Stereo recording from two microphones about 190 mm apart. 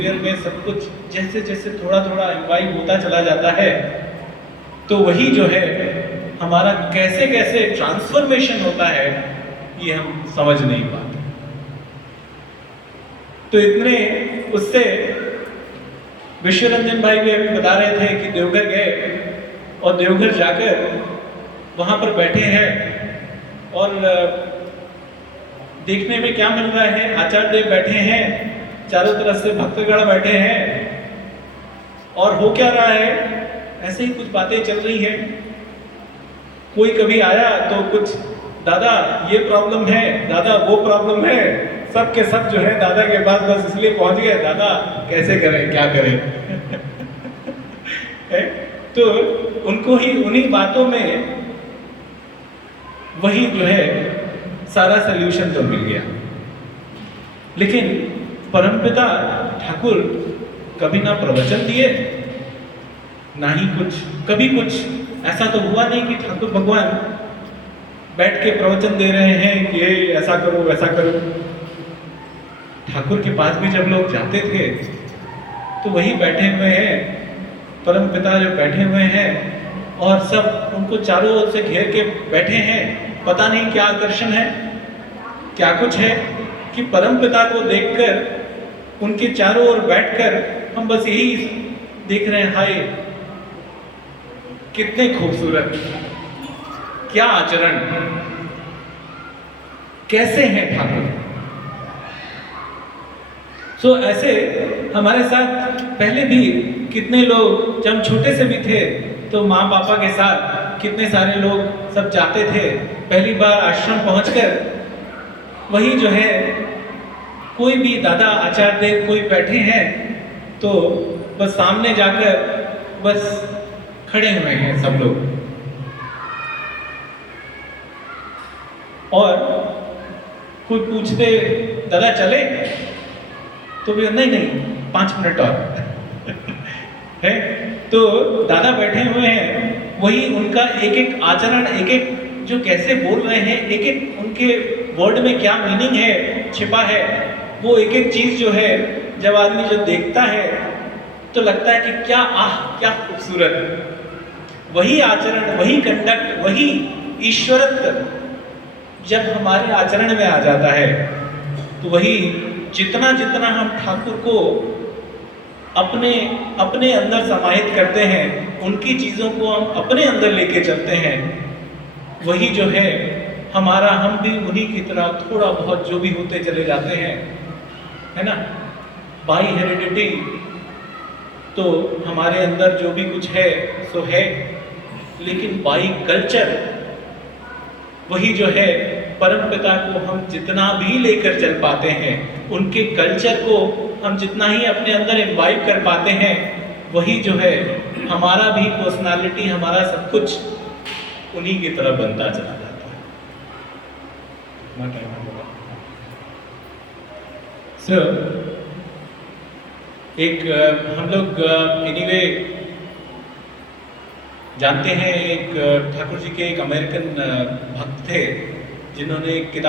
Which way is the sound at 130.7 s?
35° right (ahead or behind).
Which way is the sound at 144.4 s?
35° right (ahead or behind).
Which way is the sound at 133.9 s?
30° right (ahead or behind).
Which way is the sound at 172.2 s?
35° right (ahead or behind).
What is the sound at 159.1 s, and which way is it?
A man's voice, 35° right (ahead or behind).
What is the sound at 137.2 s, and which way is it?
A man's voice, 35° right (ahead or behind).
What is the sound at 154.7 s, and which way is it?
A man's voice, 35° right (ahead or behind).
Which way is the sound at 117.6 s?
30° right (ahead or behind).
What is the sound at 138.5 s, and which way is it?
A man's voice, 35° right (ahead or behind).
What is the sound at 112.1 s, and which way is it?
A man's voice, 30° right (ahead or behind).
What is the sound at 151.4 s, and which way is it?
A man's voice, 35° right (ahead or behind).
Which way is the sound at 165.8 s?
30° right (ahead or behind).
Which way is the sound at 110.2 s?
35° right (ahead or behind).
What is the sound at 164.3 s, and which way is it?
A man's voice, 35° right (ahead or behind).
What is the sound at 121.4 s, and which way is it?
A man's voice, 30° right (ahead or behind).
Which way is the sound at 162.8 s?
35° right (ahead or behind).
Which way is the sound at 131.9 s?
35° right (ahead or behind).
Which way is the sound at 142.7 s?
35° right (ahead or behind).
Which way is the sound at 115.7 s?
30° right (ahead or behind).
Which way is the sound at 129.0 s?
35° right (ahead or behind).